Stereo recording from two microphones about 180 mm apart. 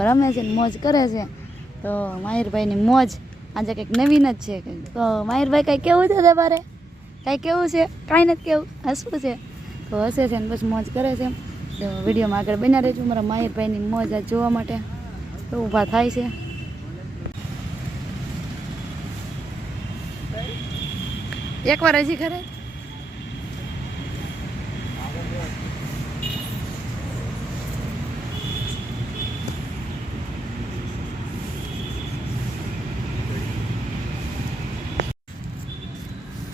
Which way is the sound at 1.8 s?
10° left (ahead or behind).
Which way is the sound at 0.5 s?
30° left (ahead or behind).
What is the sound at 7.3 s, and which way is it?
Speech, centre (ahead or behind).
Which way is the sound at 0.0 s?
15° left (ahead or behind).